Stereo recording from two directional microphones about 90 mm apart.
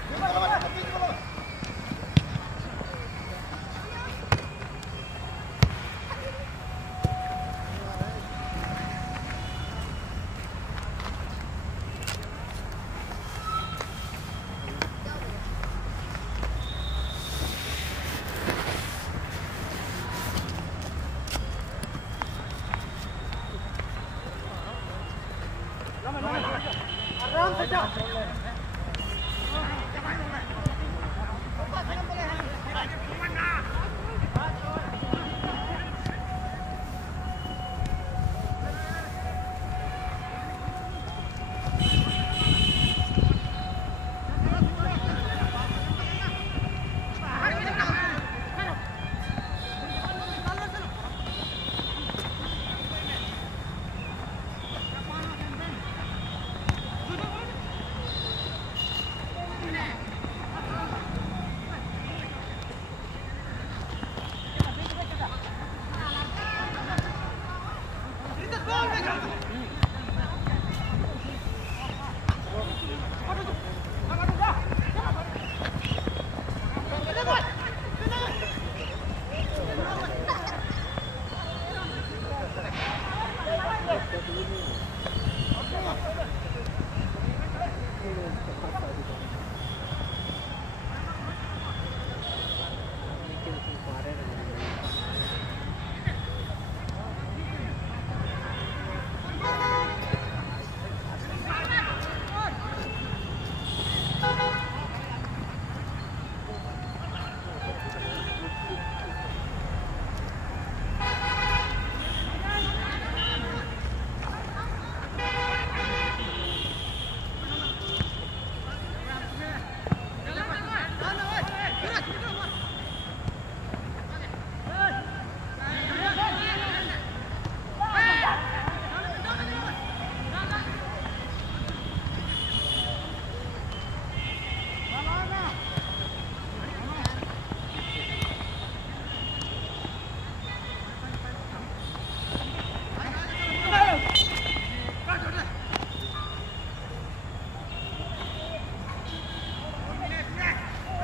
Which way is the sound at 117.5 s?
40° left (ahead or behind).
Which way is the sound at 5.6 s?
35° right (ahead or behind).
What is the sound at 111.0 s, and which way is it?
Vehicle, 25° left (ahead or behind).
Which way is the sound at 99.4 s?
35° left (ahead or behind).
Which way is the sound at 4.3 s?
30° right (ahead or behind).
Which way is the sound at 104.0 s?
35° left (ahead or behind).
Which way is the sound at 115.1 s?
10° left (ahead or behind).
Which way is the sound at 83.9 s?
5° left (ahead or behind).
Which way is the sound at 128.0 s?
Centre (ahead or behind).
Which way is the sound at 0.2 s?
40° left (ahead or behind).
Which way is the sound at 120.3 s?
5° right (ahead or behind).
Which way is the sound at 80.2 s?
40° right (ahead or behind).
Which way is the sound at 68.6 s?
5° left (ahead or behind).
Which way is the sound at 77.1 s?
15° left (ahead or behind).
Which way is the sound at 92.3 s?
40° right (ahead or behind).